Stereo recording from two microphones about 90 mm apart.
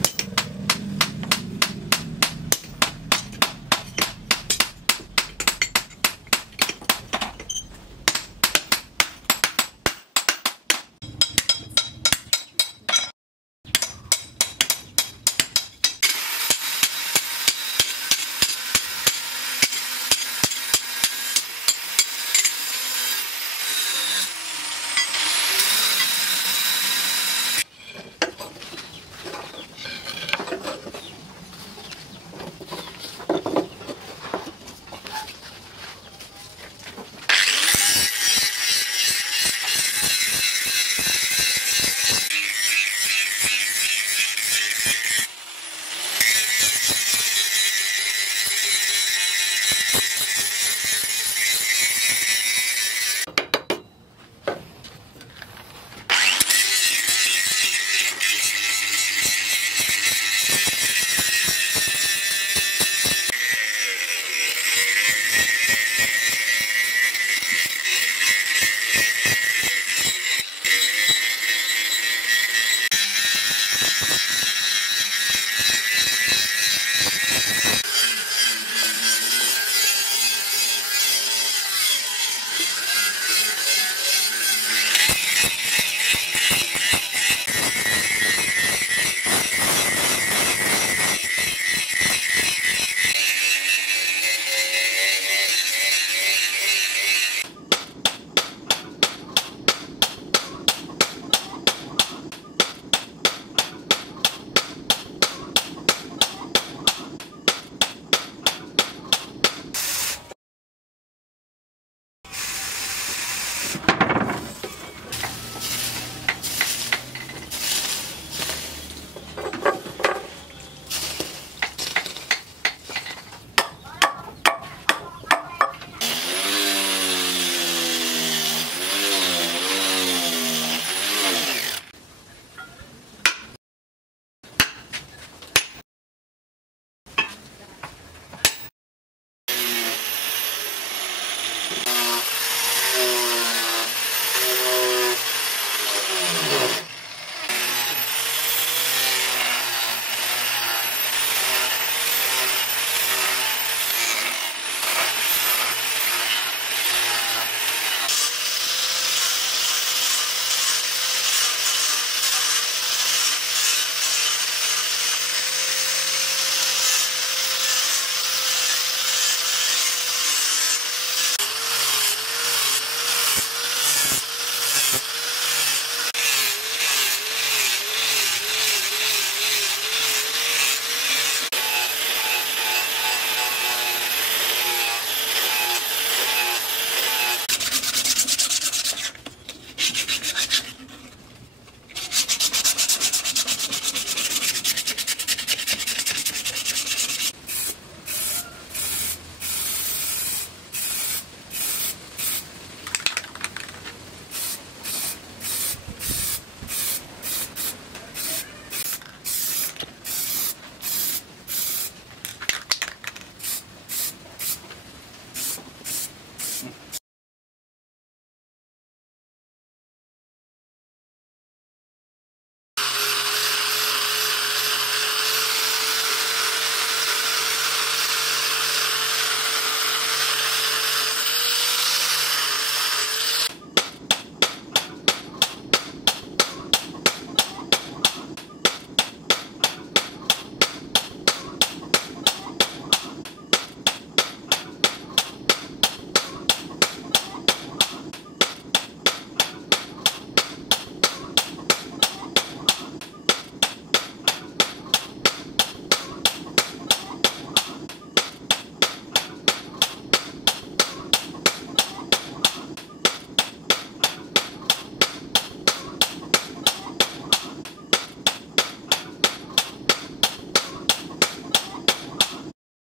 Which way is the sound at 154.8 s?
5° left (ahead or behind).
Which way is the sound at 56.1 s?
Centre (ahead or behind).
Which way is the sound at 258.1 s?
70° left (ahead or behind).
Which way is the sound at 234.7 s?
65° left (ahead or behind).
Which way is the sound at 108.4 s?
65° left (ahead or behind).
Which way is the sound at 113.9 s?
20° right (ahead or behind).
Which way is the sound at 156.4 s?
15° left (ahead or behind).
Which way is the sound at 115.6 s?
Centre (ahead or behind).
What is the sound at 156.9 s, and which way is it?
Wood, 5° left (ahead or behind).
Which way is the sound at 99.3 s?
60° left (ahead or behind).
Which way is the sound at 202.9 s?
25° left (ahead or behind).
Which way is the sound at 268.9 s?
65° left (ahead or behind).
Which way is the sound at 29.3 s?
Centre (ahead or behind).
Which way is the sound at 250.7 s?
65° left (ahead or behind).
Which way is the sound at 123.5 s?
Centre (ahead or behind).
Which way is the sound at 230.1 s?
Centre (ahead or behind).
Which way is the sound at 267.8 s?
75° left (ahead or behind).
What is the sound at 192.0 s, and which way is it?
Rub, centre (ahead or behind).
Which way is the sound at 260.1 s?
60° left (ahead or behind).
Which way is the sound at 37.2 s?
Centre (ahead or behind).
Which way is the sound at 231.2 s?
15° left (ahead or behind).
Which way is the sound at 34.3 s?
5° right (ahead or behind).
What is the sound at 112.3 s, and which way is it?
Steam, centre (ahead or behind).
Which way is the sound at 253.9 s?
65° left (ahead or behind).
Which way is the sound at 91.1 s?
Centre (ahead or behind).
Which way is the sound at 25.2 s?
Centre (ahead or behind).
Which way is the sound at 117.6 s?
Centre (ahead or behind).